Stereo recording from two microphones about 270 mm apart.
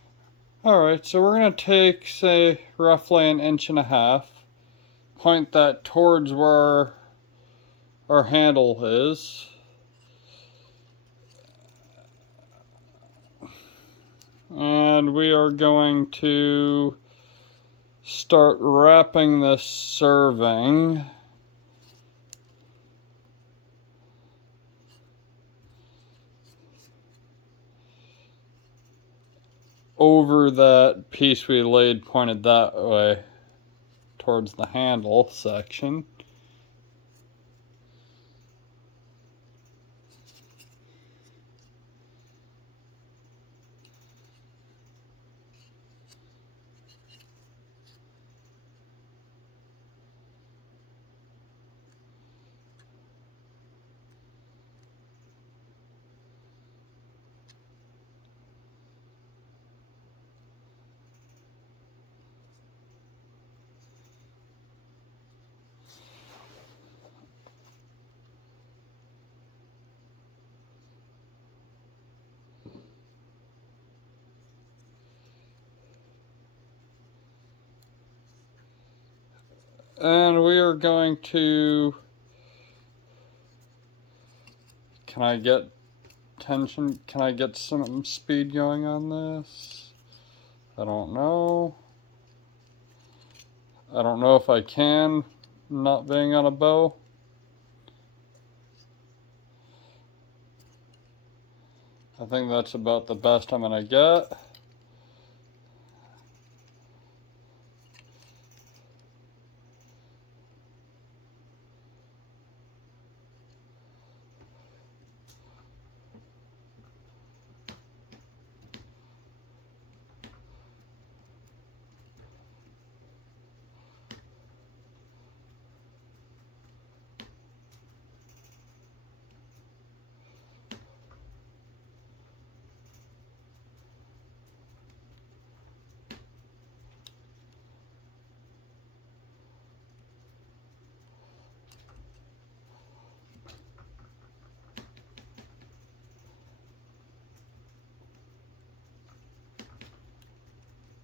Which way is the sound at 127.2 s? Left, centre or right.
Right.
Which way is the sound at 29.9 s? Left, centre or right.
Left.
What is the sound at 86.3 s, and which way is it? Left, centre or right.
Speech, centre.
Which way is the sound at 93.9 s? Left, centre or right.
Centre.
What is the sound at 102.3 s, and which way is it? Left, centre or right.
Speech, centre.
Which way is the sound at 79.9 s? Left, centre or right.
Left.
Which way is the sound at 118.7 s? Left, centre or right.
Right.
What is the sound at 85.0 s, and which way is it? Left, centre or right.
Speech, centre.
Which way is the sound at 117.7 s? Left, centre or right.
Right.